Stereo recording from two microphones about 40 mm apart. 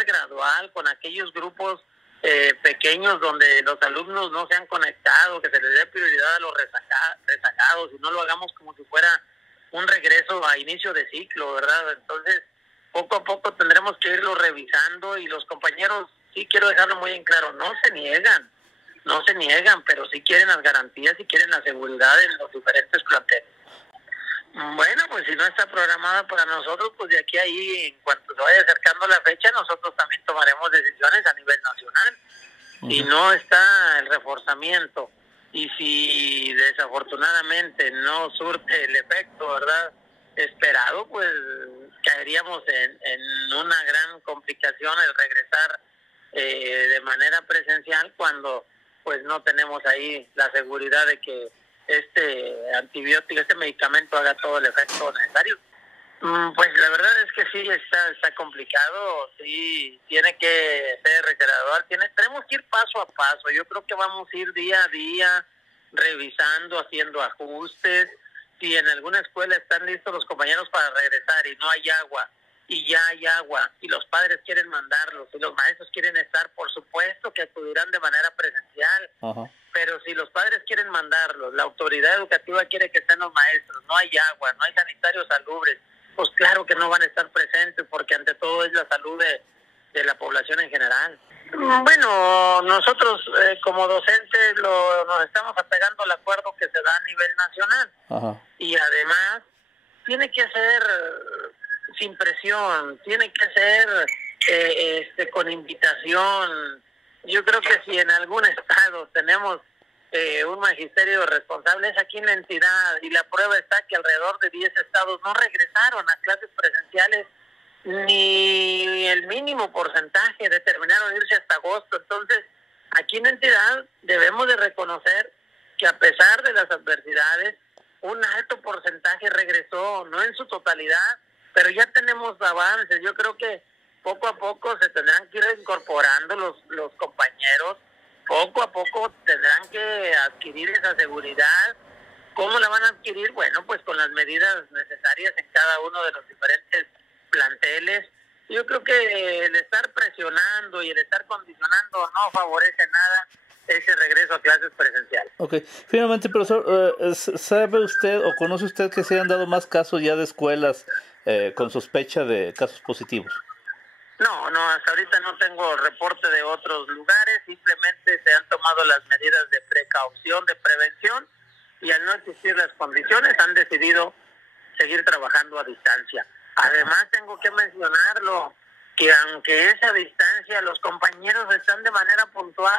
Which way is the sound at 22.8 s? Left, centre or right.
Centre.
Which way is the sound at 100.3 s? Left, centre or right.
Right.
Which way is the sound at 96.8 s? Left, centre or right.
Left.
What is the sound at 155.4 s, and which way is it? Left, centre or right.
Speech, centre.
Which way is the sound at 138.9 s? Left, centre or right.
Centre.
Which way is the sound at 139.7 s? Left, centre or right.
Centre.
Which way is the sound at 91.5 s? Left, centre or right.
Left.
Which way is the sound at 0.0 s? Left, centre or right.
Centre.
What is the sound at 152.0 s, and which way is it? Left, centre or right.
Speech, left.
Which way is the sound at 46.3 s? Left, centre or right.
Centre.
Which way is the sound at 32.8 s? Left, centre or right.
Centre.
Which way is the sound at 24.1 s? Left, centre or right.
Centre.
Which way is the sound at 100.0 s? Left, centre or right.
Right.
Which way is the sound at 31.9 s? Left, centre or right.
Centre.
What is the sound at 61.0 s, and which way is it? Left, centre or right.
Speech, centre.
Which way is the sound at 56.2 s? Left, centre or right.
Left.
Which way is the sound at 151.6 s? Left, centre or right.
Centre.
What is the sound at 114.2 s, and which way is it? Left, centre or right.
A man's voice, centre.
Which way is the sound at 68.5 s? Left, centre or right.
Centre.